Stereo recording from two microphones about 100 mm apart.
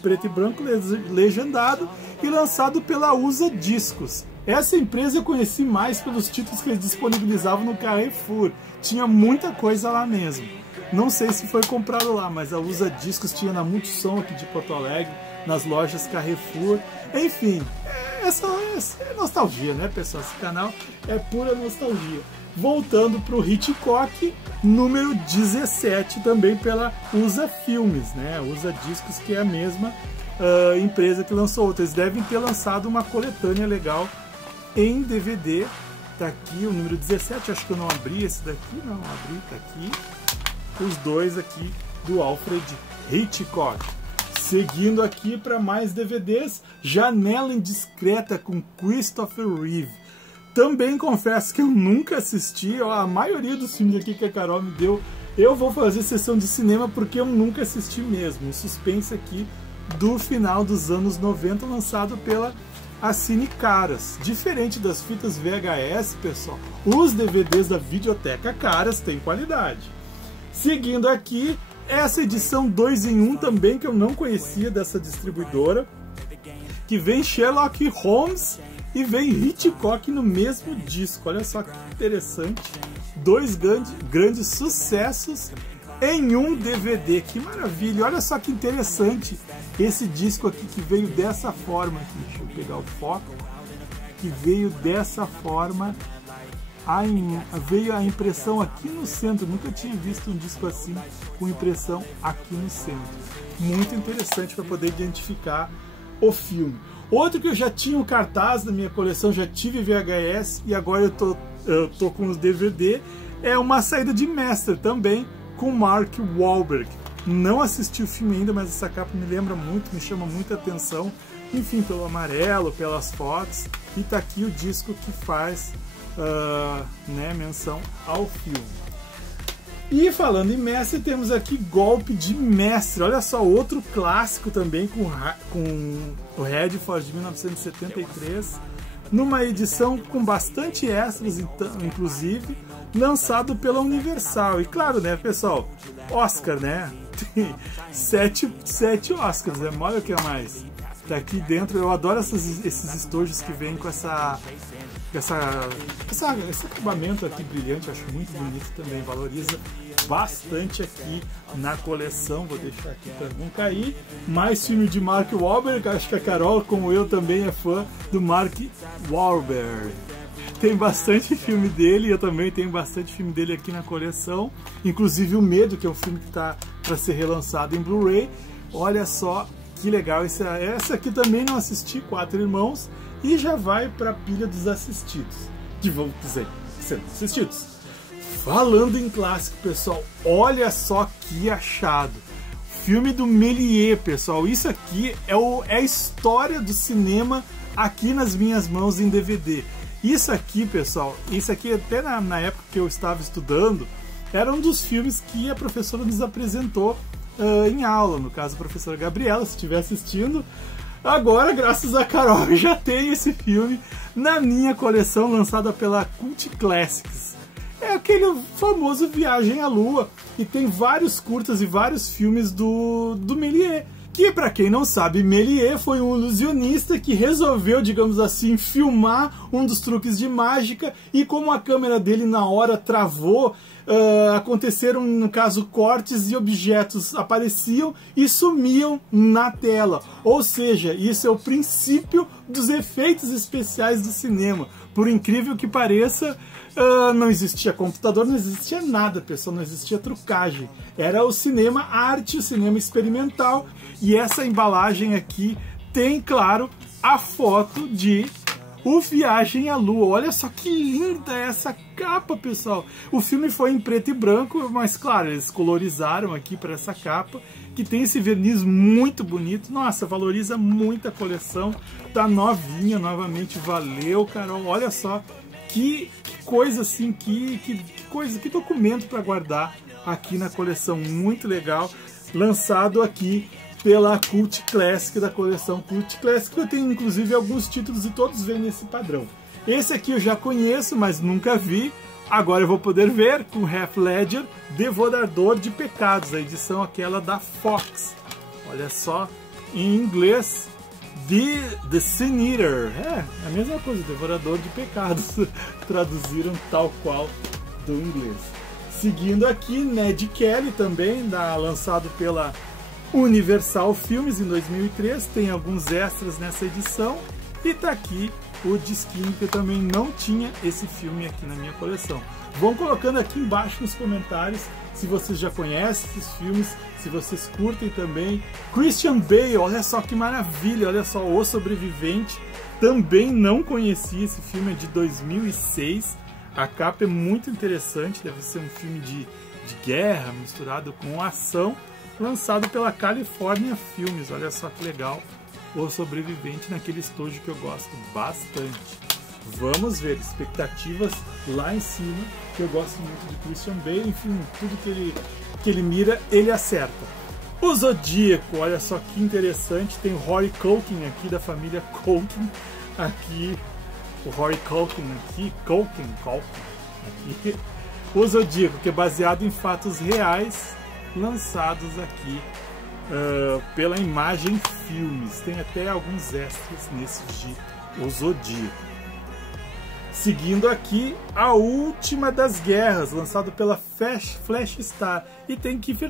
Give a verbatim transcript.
preto e branco legendado e lançado pela U S A Discos. Essa empresa eu conheci mais pelos títulos que eles disponibilizavam no Carrefour. Tinha muita coisa lá mesmo. Não sei se foi comprado lá, mas a U S A Discos tinha na Multissom aqui de Porto Alegre, nas lojas Carrefour. Enfim, essa, essa é nostalgia, né, pessoal? Esse canal é pura nostalgia. Voltando para o Hitchcock, número dezessete, também pela U S A Filmes, né? A U S A Discos, que é a mesma uh, empresa que lançou outra. Eles devem ter lançado uma coletânea legal em D V D. Tá aqui o número dezessete, acho que eu não abri esse daqui, não abri, tá aqui. Os dois aqui do Alfred Hitchcock. Seguindo aqui para mais D V Ds, Janela Indiscreta com Christopher Reeve. Também confesso que eu nunca assisti, ó, a maioria dos filmes aqui que a Carol me deu, eu vou fazer sessão de cinema porque eu nunca assisti mesmo. Um suspense aqui do final dos anos noventa, lançado pela a Cine Caras. Diferente das fitas V H S, pessoal, os D V Ds da Videoteca Caras têm qualidade. Seguindo aqui, essa edição dois em um também, que eu não conhecia dessa distribuidora, que vem Sherlock Holmes e vem Hitchcock no mesmo disco. Olha só que interessante. Dois grandes, grandes sucessos em um D V D. Que maravilha. Olha só que interessante esse disco aqui, que veio dessa forma aqui. Deixa eu pegar o foco. Que veio dessa forma. A in... Veio a impressão aqui no centro. Nunca tinha visto um disco assim com impressão aqui no centro. Muito interessante para poder identificar o filme. Outro que eu já tinha um cartaz na minha coleção, já tive V H S e agora eu tô, eu tô com os D V D, é Uma Saída de Mestre, também com Mark Wahlberg. Não assisti o filme ainda, mas essa capa me lembra muito, me chama muita atenção, enfim, pelo amarelo, pelas fotos, e tá aqui o disco que faz uh, né, menção ao filme. E falando em mestre, temos aqui Golpe de Mestre. Olha só, outro clássico também com, com o Redford de mil novecentos e setenta e três, numa edição com bastante extras, inclusive, lançado pela Universal. E claro, né, pessoal, Oscar, né? Tem sete, sete Oscars, é mole o que é mais. Tá aqui dentro, eu adoro essas, esses estojos que vêm com essa... Essa, essa, esse acabamento aqui brilhante, eu acho muito bonito também, valoriza bastante aqui na coleção. Vou deixar aqui para não cair. Mais filme de Mark Wahlberg, acho que a Carol, como eu, também é fã do Mark Wahlberg. Tem bastante filme dele, eu também tenho bastante filme dele aqui na coleção, inclusive O Medo, que é um filme que está para ser relançado em Blu-ray. Olha só que legal, essa, essa aqui também não assisti, Quatro Irmãos. E já vai para a pilha dos assistidos. De vamos dizer, sendo assistidos. Falando em clássico, pessoal, olha só que achado. Filme do Méliès, pessoal. Isso aqui é, o, é a história do cinema aqui nas minhas mãos em D V D. Isso aqui, pessoal, isso aqui até na, na época que eu estava estudando, era um dos filmes que a professora nos apresentou uh, em aula. No caso, a professora Gabriela, se estiver assistindo, Agora, graças a Carol, eu já tenho esse filme na minha coleção lançada pela Cult Classics. É aquele famoso Viagem à Lua, e tem vários curtas e vários filmes do, do Méliès. Que, pra quem não sabe, Méliès foi um ilusionista que resolveu, digamos assim, filmar um dos truques de mágica, e como a câmera dele na hora travou, uh, aconteceram, no caso, cortes e objetos apareciam e sumiam na tela. Ou seja, isso é o princípio dos efeitos especiais do cinema. Por incrível que pareça, uh, não existia computador, não existia nada, pessoal, não existia trucagem. Era o cinema arte, o cinema experimental. E essa embalagem aqui tem, claro, a foto de O Viagem à Lua. Olha só que linda essa capa, pessoal. O filme foi em preto e branco, mas claro, eles colorizaram aqui para essa capa, que tem esse verniz muito bonito. Nossa, valoriza muito a coleção. Tá novinha novamente, valeu, Carol. Olha só que, que coisa assim, que, que, que coisa, que documento para guardar aqui na coleção, muito legal. Lançado aqui pela Cult Classic, da coleção Cult Classic. Eu tenho inclusive alguns títulos e todos vêm nesse padrão. Esse aqui eu já conheço, mas nunca vi. Agora eu vou poder ver com Heath Ledger, Devorador de Pecados, a edição aquela da Fox. Olha só, em inglês, The, The Sin Eater. É, a mesma coisa, Devorador de Pecados. Traduziram tal qual do inglês. Seguindo aqui, Ned Kelly também, da, lançado pela Universal Filmes em dois mil e três, tem alguns extras nessa edição, e tá aqui o disquinho, que eu também não tinha esse filme aqui na minha coleção. Vão colocando aqui embaixo nos comentários se vocês já conhecem esses filmes, se vocês curtem também. Christian Bale, olha só que maravilha, olha só, O Sobrevivente, também não conheci esse filme, é de dois mil e seis, a capa é muito interessante, deve ser um filme de, de guerra misturado com ação, lançado pela California Filmes. Olha só que legal, O Sobrevivente, naquele estojo que eu gosto bastante. Vamos ver, expectativas lá em cima, que eu gosto muito de Christian Bale, enfim, tudo que ele, que ele mira, ele acerta. O Zodíaco, olha só que interessante, tem o Rory Culkin aqui, da família Culkin, aqui, o Rory Culkin aqui, Culkin, Culkin, aqui. O Zodíaco, que é baseado em fatos reais, lançados aqui uh, pela Imagem Filmes. Tem até alguns extras nesse de O Zodíaco. Seguindo aqui, A Última das Guerras, lançado pela Flash, Flash Star. E tem Kiefer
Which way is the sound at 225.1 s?
50° left (ahead or behind).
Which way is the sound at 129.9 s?
45° left (ahead or behind).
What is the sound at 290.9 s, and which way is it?
Speech, 25° left (ahead or behind).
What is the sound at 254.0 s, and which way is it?
Speech, 20° left (ahead or behind).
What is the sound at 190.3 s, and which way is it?
Speech, 45° left (ahead or behind).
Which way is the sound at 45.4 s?
70° left (ahead or behind).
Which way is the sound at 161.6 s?
30° left (ahead or behind).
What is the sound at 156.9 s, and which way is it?
Speech, 50° left (ahead or behind).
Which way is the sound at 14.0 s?
55° left (ahead or behind).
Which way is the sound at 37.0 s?
25° left (ahead or behind).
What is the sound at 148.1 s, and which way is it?
Speech, 25° left (ahead or behind).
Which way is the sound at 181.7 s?
30° left (ahead or behind).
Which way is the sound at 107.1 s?
55° left (ahead or behind).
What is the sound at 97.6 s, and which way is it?
Speech, 30° left (ahead or behind).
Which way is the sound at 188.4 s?
50° left (ahead or behind).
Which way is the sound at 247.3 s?
40° left (ahead or behind).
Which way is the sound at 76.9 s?
30° left (ahead or behind).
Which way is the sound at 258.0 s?
Centre (ahead or behind).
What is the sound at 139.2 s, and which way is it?
Speech, 30° left (ahead or behind).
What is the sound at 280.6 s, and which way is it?
Speech, 15° left (ahead or behind).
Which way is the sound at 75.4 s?
5° left (ahead or behind).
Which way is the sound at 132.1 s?
40° left (ahead or behind).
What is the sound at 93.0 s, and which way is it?
Speech, 25° left (ahead or behind).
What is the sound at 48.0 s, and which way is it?
Speech, 35° left (ahead or behind).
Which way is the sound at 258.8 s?
20° left (ahead or behind).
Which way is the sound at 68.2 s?
35° left (ahead or behind).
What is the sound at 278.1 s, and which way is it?
Speech, 15° left (ahead or behind).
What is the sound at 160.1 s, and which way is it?
Speech, 45° left (ahead or behind).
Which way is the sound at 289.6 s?
45° left (ahead or behind).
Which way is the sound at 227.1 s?
50° left (ahead or behind).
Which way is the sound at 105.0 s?
45° left (ahead or behind).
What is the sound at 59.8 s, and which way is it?
Speech, 35° left (ahead or behind).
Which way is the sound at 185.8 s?
50° left (ahead or behind).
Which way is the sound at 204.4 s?
45° left (ahead or behind).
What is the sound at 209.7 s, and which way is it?
Speech, 50° left (ahead or behind).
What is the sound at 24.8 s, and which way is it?
Speech, 30° left (ahead or behind).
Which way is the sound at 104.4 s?
30° left (ahead or behind).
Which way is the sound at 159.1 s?
35° left (ahead or behind).